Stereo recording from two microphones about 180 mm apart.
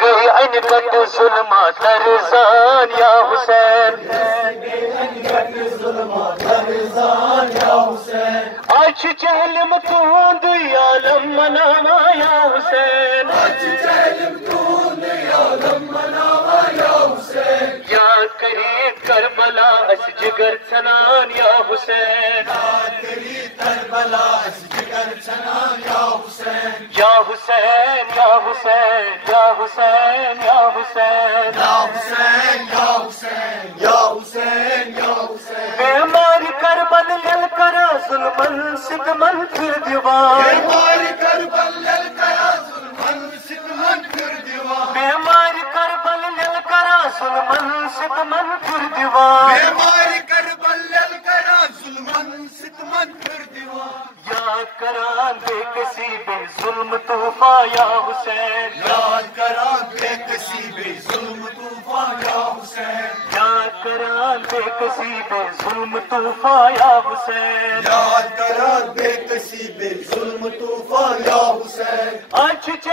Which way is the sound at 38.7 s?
Centre (ahead or behind).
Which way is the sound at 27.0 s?
35° right (ahead or behind).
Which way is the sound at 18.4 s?
75° right (ahead or behind).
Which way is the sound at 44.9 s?
Centre (ahead or behind).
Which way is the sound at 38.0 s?
10° right (ahead or behind).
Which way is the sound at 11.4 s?
90° right.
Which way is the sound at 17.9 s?
70° right (ahead or behind).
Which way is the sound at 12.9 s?
45° right (ahead or behind).